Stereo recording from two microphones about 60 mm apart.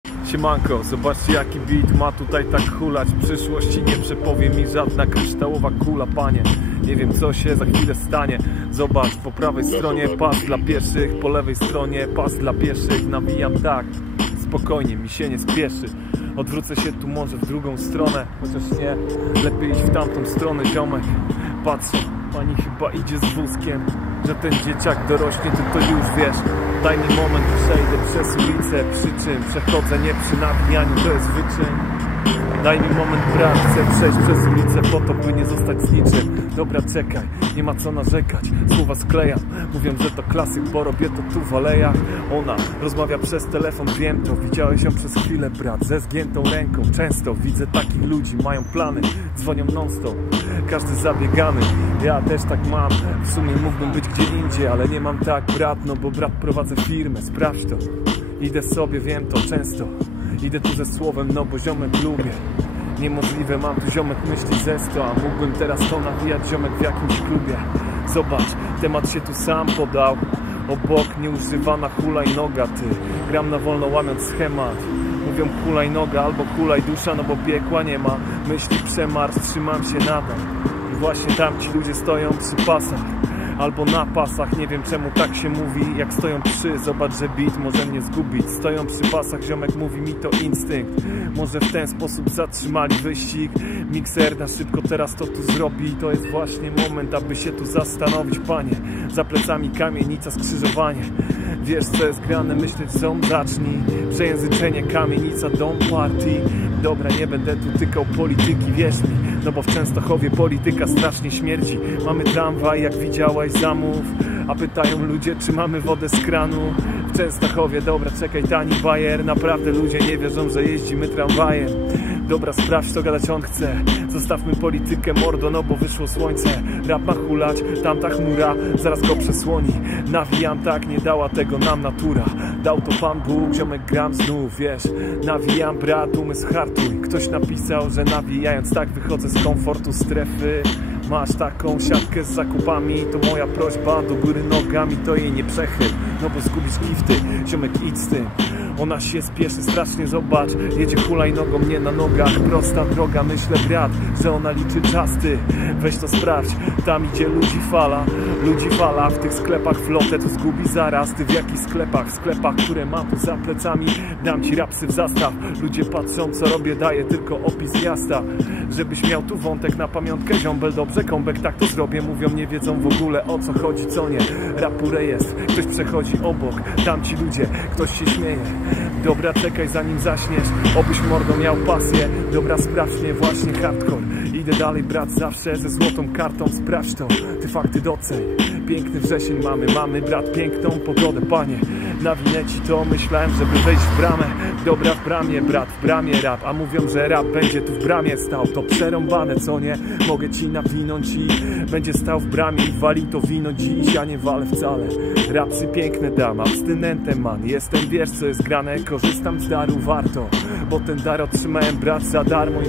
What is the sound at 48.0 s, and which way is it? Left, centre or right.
Speech, right.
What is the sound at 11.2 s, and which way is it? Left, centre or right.
Speech, right.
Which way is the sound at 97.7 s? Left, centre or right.
Right.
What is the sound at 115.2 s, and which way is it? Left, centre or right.
Speech, right.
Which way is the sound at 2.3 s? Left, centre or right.
Right.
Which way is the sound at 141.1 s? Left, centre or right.
Right.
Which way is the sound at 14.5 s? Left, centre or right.
Right.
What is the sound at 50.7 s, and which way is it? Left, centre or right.
Speech, right.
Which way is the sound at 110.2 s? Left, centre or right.
Right.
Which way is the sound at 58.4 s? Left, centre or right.
Right.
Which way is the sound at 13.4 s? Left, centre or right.
Right.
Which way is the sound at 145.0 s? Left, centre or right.
Right.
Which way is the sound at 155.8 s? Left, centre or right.
Right.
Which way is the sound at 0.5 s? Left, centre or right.
Right.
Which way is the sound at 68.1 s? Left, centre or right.
Right.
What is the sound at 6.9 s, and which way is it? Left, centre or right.
Speech, right.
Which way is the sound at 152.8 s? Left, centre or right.
Right.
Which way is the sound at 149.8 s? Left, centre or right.
Right.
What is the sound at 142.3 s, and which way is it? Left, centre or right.
Speech, right.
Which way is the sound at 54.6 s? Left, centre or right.
Right.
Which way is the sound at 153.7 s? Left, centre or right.
Right.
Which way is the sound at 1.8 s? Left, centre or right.
Right.